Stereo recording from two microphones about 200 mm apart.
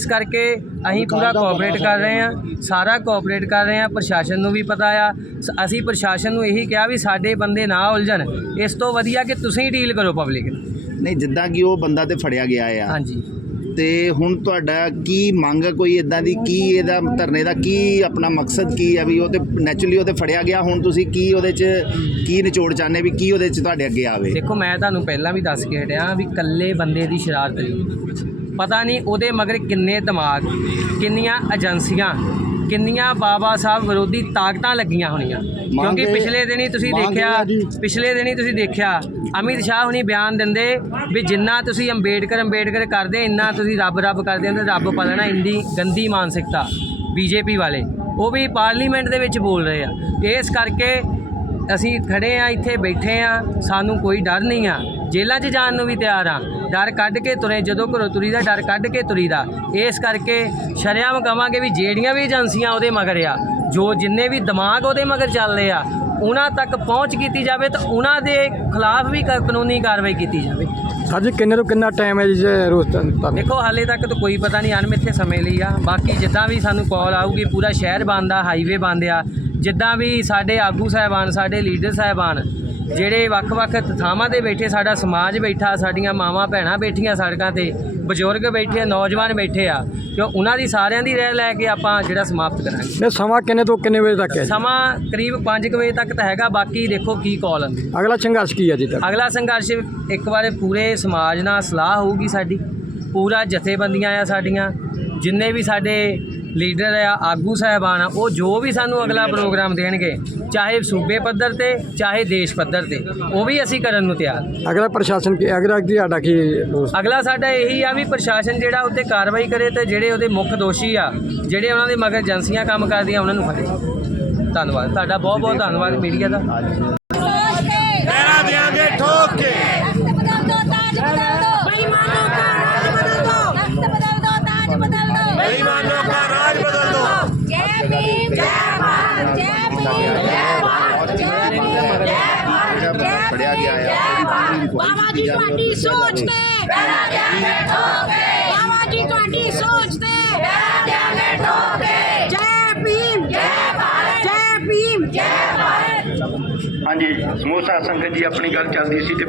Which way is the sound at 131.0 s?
20° right (ahead or behind).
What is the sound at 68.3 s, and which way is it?
Speech, 5° right (ahead or behind).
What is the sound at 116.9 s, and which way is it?
A man's voice, 5° right (ahead or behind).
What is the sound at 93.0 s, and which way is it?
Speech, 5° left (ahead or behind).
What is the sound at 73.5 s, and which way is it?
Speech, 10° right (ahead or behind).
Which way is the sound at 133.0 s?
15° left (ahead or behind).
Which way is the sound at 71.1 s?
10° left (ahead or behind).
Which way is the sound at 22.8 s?
50° left (ahead or behind).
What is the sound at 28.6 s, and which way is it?
Speech, 10° right (ahead or behind).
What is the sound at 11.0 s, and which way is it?
Speech, 45° left (ahead or behind).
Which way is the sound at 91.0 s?
5° right (ahead or behind).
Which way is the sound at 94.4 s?
5° right (ahead or behind).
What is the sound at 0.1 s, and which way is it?
Speech, 10° right (ahead or behind).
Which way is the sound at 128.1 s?
10° right (ahead or behind).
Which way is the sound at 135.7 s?
15° right (ahead or behind).